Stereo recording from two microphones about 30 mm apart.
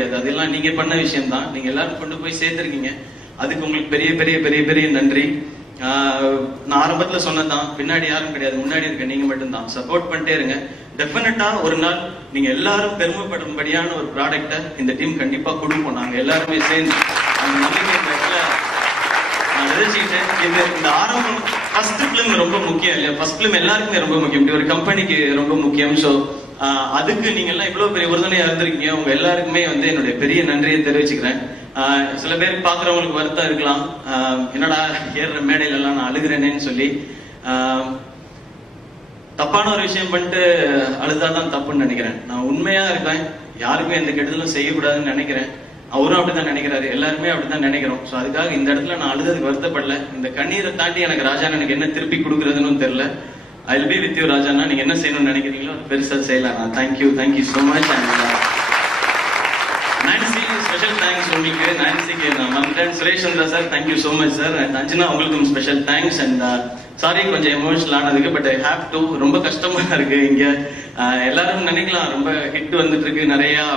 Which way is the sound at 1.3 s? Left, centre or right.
Right.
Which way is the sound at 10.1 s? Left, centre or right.
Right.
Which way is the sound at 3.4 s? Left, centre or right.
Right.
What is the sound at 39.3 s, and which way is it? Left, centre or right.
A man's voice, right.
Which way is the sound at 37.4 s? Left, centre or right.
Right.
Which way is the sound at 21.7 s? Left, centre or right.
Right.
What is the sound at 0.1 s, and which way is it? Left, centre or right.
A man's voice, right.